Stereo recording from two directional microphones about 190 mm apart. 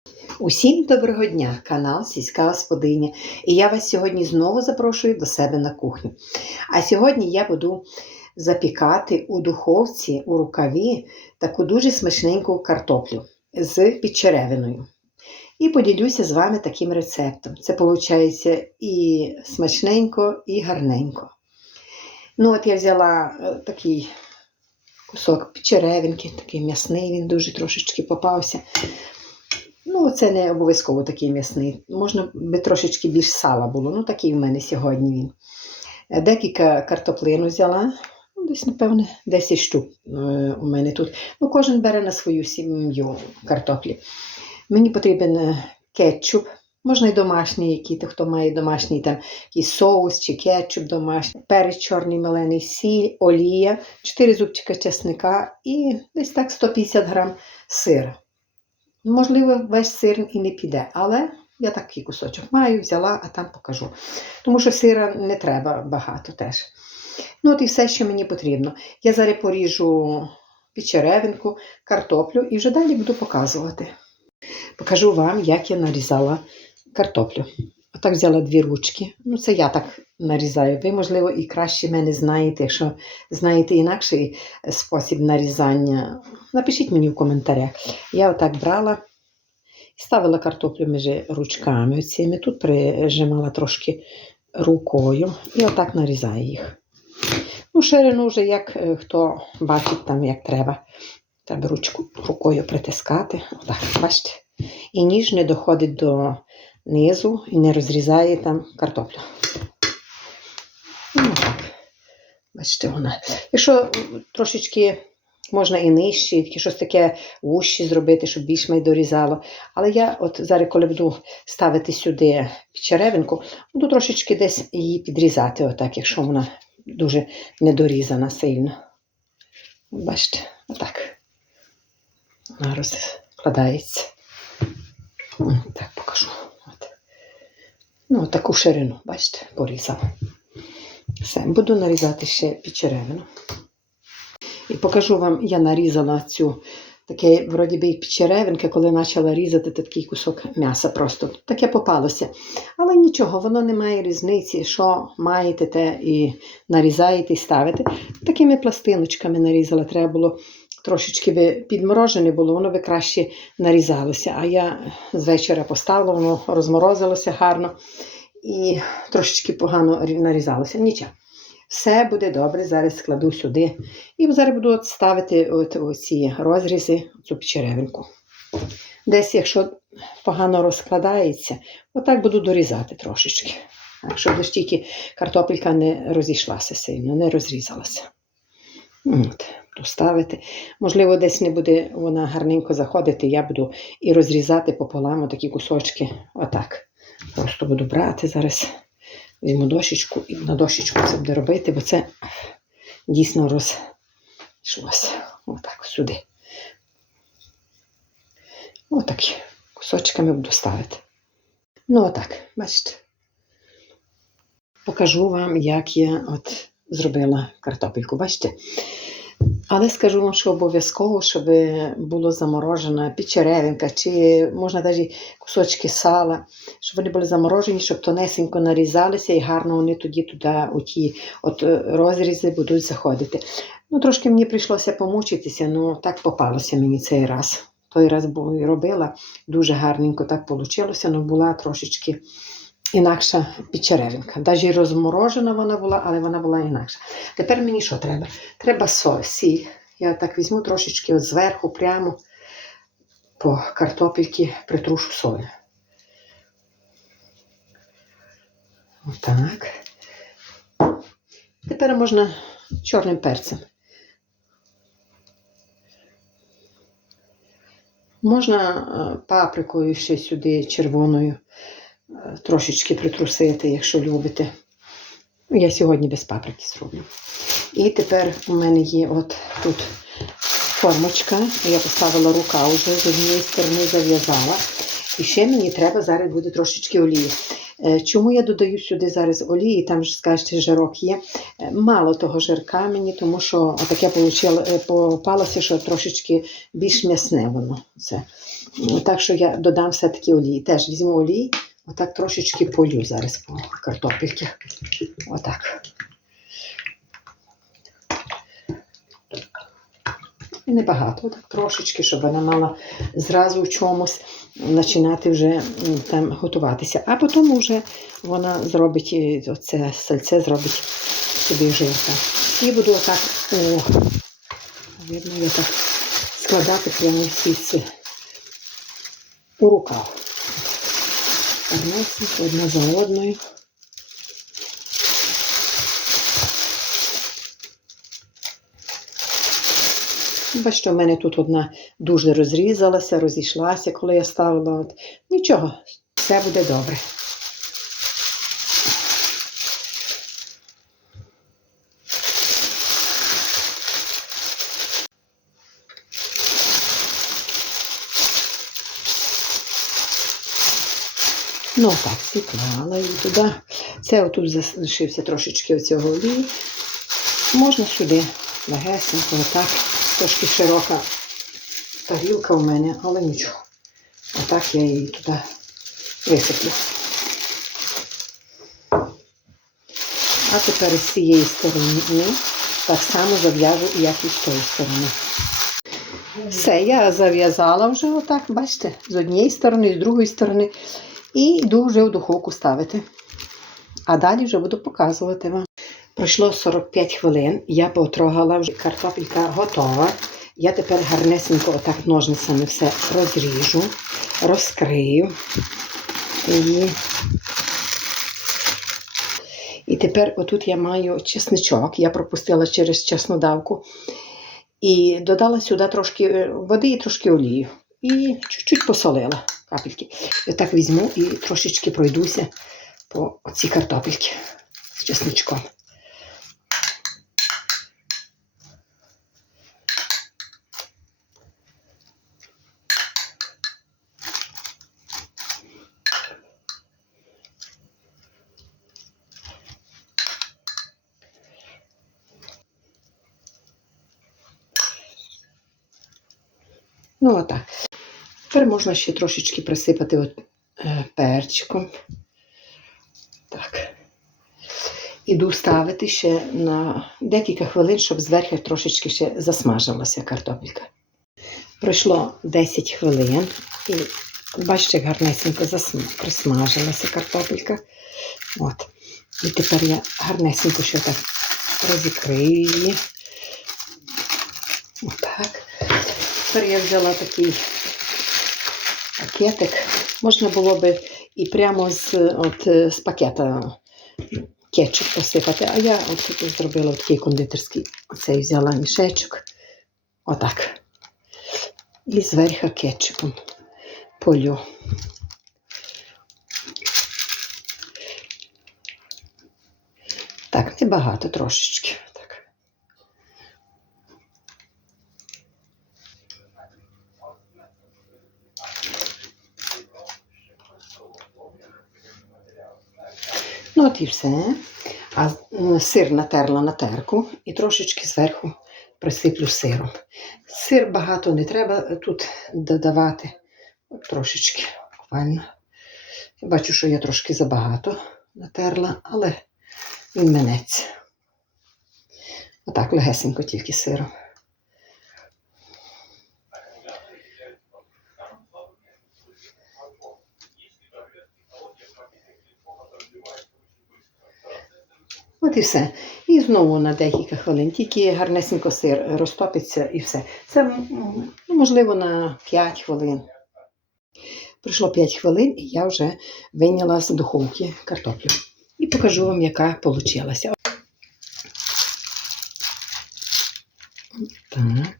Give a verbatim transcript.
Усім доброго дня, канал Сільська Господиня. І я вас сьогодні знову запрошую до себе на кухню. А сьогодні я буду запікати у духовці, у рукаві, таку дуже смачненьку картоплю з підчеревиною. І поділюся з вами таким рецептом. Це виходить і смачненько, і гарненько. Ну от я взяла такий кусок підчеревинки, такий м'ясний, він дуже трошечки попався. Ну, це не обов'язково такий м'ясний. Можна би трошечки більш сала було. Ну, такий в мене сьогодні він. Декілька картоплин взяла. Десь, напевне, десять штук у мене тут. Ну, кожен бере на свою сім'ю картоплі. Мені потрібен кетчуп. Можна і домашній, який, хто має домашній там, якийсь соус чи кетчуп домашній. Перець чорний мелений, сіль, олія, чотири зубчика чесника і десь так сто п'ятдесят грам сира. Можливо, весь сир і не піде, але я такий кусочок маю, взяла, а там покажу. Тому що сира не треба багато теж. Ну от і все, що мені потрібно. Я зараз поріжу підчеревинку, картоплю і вже далі буду показувати. Покажу вам, як я нарізала картоплю. Отак взяла дві ручки. Ну це я так нарізаю. Ви, можливо, і краще мене знаєте, якщо знаєте інакший спосіб нарізання. Напишіть мені в коментарях. Я отак брала і ставила картоплю між ручками оціми. Тут прижимала трошки рукою і отак нарізаю їх. Ну, ширину вже, як хто бачить там, як треба. Треба ручку рукою притискати. Отак, бачите? І ніж не доходить до низу і не розрізає там картоплю. Ну, так. Бачите, вона. Якщо трошечки можна і нижче, щось таке вужче зробити, щоб більш май дорізало. Але я от зараз, коли буду ставити сюди підчеревинку, буду трошечки десь її підрізати, отак, якщо вона дуже недорізана сильно. Бачите, отак. Вона розкладається. Так, покажу. От. Ну, таку ширину, бачите, порізала. Все, буду нарізати ще підчеревину. І покажу вам, я нарізала цю, таке, вроді би, підчеревинка, коли почала різати такий кусок м'яса просто. Таке попалося. Але нічого, воно не має різниці, що маєте те і нарізаєте і ставите. Такими пластиночками нарізала, треба було трошечки би підморожене було, воно би краще нарізалося. А я з вечора поставила, воно розморозилося гарно і трошечки погано нарізалося. Нічого. Все буде добре, зараз складу сюди. І зараз буду от ставити от оці розрізи, цю підчеревинку. Десь, якщо погано розкладається, отак буду дорізати трошечки. Так, щоб тільки картопелька не розійшлася сильно, не розрізалася. От, буду ставити. Можливо, десь не буде вона гарненько заходити, я буду і розрізати пополам такі кусочки. Отак. Просто буду брати зараз. Візьму дощечку і на дощечку це буде робити, бо це дійсно розійшлося. Отак сюди. Отак кусочками буду ставити. Ну отак, бачите. Покажу вам, як я от зробила картопельку, бачите. Але скажу вам, що обов'язково, щоб було заморожена підчеревинка, чи можна навіть кусочки сала, щоб вони були заморожені, щоб тонесенько нарізалися і гарно вони тоді туди, у ті от розрізи будуть заходити. Ну, трошки мені прийшлося помучитися, ну так попалося мені цей раз. Той раз робила, дуже гарненько так вийшло, але була трошечки інакша підчеревинка. Навіть розморожена вона була, але вона була інакша. Тепер мені що треба? Треба соль, сіль. Я так візьму трошечки от зверху, прямо по картопельки притрушу соль. Отак. Тепер можна чорним перцем. Можна паприкою ще сюди червоною трошечки притрусити, якщо любите. Я сьогодні без паприки зроблю. І тепер у мене є от тут формочка. Я поставила рука вже, з однієї сторони зав'язала. І ще мені треба зараз буде трошечки олії. Чому я додаю сюди зараз олії, там вже, скажете, жирок є. Мало того жирка мені, тому що таке попалося, що трошечки більш м'ясне воно. Це. Так що я додам все-таки олії. Теж візьму олії, отак трошечки полю зараз по картопельки. Отак. І небагато, отак трошечки, щоб вона мала зразу в чомусь починати вже там готуватися. А потім вже вона зробить, оце сальце зробить собі жирка. І буду отак, о, видно, я так складати прямо всі у рукав. Одна за одною. Бачите, у мене тут одна дуже розрізалася, розійшлася, коли я ставила. От. Нічого, все буде добре. Ну так, сіклала її туди. Це отут залишився трошечки оцього олії. Можна сюди легесенько, отак. Трошки широка тарілка у мене, але нічого. Отак я її туди висиплю. А тепер з цієї сторони так само зав'яжу, як і з тої сторони. Все, я зав'язала вже отак, бачите, з однієї сторони, з другої сторони. І йду вже в духовку ставити. А далі вже буду показувати вам. Пройшло сорок п'ять хвилин, я потрогала, вже картопелька готова. Я тепер гарнесенько отак ножницями все розріжу, розкрию її. І тепер отут я маю чесничок, я пропустила через чеснодавку. І додала сюди трошки води і трошки олію. І чуть-чуть посолила капельки. Я так візьму і трошечки пройдуся по цій картопельці з чесничком. Ну, отак. Тепер можна ще трошечки присипати от, е, перчиком. Так. Іду ставити ще на декілька хвилин, щоб зверху трошечки ще засмажилася картопелька. Пройшло десять хвилин. І бачите, як гарнесенько присмажилася картопелька. От. І тепер я гарнесенько ще так розікрию її. Отак. Тепер я взяла такий пакетик. Можна було би і прямо з, от, з пакета кетчуп посипати. А я от тут зробила такий кондитерський. Оцей взяла мішечок. Отак. І зверху кетчупом полю. Так, небагато трошечки. Ну от і все. А сир натерла на терку і трошечки зверху присиплю сиром. Сир багато не треба тут додавати. От трошечки, буквально. Я бачу, що я трошки забагато натерла, але він минеться. Отак, легесенько тільки сиром. От і все. І знову на декілька хвилин. Тільки гарнесенько сир розтопиться і все. Це, можливо, на п'ять хвилин. Пройшло п'ять хвилин, і я вже вийняла з духовки картоплю. І покажу вам, яка вийшла. Так.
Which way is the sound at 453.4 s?
40° left (ahead or behind).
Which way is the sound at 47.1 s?
30° left (ahead or behind).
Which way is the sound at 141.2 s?
30° left (ahead or behind).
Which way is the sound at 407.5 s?
Centre (ahead or behind).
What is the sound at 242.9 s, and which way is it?
Speech, 25° left (ahead or behind).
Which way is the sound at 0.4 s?
35° left (ahead or behind).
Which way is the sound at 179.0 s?
40° left (ahead or behind).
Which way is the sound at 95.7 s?
30° left (ahead or behind).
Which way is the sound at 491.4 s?
30° left (ahead or behind).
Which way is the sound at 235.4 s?
40° left (ahead or behind).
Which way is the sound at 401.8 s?
40° left (ahead or behind).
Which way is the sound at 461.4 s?
15° left (ahead or behind).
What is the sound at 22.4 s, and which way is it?
Speech, 40° left (ahead or behind).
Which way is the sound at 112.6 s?
20° left (ahead or behind).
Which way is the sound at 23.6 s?
35° left (ahead or behind).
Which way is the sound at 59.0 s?
35° left (ahead or behind).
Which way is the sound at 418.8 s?
35° left (ahead or behind).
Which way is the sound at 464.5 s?
35° left (ahead or behind).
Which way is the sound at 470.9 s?
15° left (ahead or behind).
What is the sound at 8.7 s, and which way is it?
Speech, 40° left (ahead or behind).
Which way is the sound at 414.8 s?
30° left (ahead or behind).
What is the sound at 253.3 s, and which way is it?
Speech, 45° left (ahead or behind).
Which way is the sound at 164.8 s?
30° left (ahead or behind).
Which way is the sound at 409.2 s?
5° right (ahead or behind).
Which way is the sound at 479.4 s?
30° left (ahead or behind).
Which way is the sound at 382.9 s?
40° left (ahead or behind).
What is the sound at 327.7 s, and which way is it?
Speech, 25° left (ahead or behind).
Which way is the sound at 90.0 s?
25° left (ahead or behind).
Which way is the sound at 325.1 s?
35° left (ahead or behind).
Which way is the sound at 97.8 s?
30° left (ahead or behind).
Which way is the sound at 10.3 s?
40° left (ahead or behind).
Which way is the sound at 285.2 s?
35° left (ahead or behind).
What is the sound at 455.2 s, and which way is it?
Speech, 50° left (ahead or behind).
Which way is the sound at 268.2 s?
40° left (ahead or behind).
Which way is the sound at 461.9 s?
35° left (ahead or behind).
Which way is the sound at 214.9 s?
40° left (ahead or behind).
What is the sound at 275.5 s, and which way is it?
Speech, 35° left (ahead or behind).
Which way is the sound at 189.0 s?
40° left (ahead or behind).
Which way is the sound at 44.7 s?
35° left (ahead or behind).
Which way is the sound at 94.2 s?
30° left (ahead or behind).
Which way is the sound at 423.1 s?
40° left (ahead or behind).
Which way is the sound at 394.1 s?
20° left (ahead or behind).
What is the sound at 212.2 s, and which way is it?
Speech, 5° right (ahead or behind).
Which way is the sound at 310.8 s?
40° left (ahead or behind).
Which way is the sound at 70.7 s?
40° left (ahead or behind).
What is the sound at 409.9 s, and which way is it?
Speech, 45° left (ahead or behind).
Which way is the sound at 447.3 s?
40° left (ahead or behind).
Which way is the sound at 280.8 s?
30° left (ahead or behind).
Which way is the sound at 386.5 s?
40° left (ahead or behind).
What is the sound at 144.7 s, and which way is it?
Speech, 35° left (ahead or behind).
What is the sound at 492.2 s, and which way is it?
Speech, 30° left (ahead or behind).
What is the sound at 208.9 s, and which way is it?
Speech, 35° left (ahead or behind).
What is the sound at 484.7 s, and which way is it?
Speech, 30° left (ahead or behind).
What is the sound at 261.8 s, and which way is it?
Speech, 40° left (ahead or behind).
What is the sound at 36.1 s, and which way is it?
Speech, 40° left (ahead or behind).